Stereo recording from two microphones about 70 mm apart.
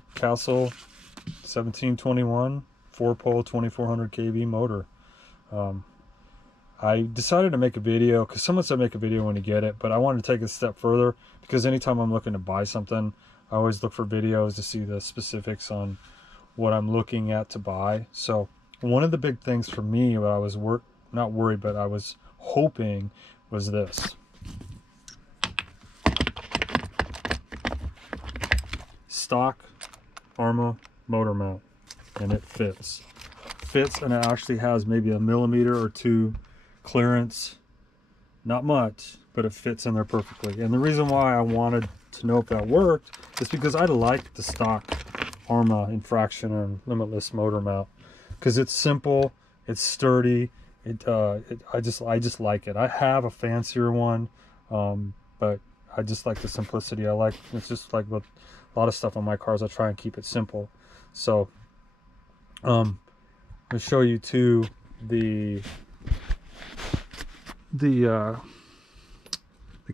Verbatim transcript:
Castle seventeen twenty-one four pole twenty-four hundred K V motor. Um, I decided to make a video because someone said make a video when you get it, but I wanted to take it a step further because anytime I'm looking to buy something, I always look for videos to see the specifics on what I'm looking at to buy. So one of the big things for me, what I was wor not worried, but I was hoping was this. Stock Arrma motor mount, and it fits. Fits, and it actually has maybe a millimeter or two clearance. Not much, but it fits in there perfectly. And the reason why I wanted to know if that worked is because I like the stock Arrma Infraction and Limitless motor mount because it's simple, it's sturdy. It, uh, it I just I just like it. I have a fancier one, um, but I just like the simplicity. I like it's just like with a lot of stuff on my cars. I try and keep it simple. So, um, I'm gonna show you too the the uh, the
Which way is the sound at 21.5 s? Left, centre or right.
Right.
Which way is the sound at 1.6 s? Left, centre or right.
Right.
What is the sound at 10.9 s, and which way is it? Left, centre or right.
Speech, right.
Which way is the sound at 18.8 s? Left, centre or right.
Right.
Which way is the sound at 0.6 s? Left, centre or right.
Centre.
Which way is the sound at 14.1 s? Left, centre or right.
Right.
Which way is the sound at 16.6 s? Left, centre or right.
Right.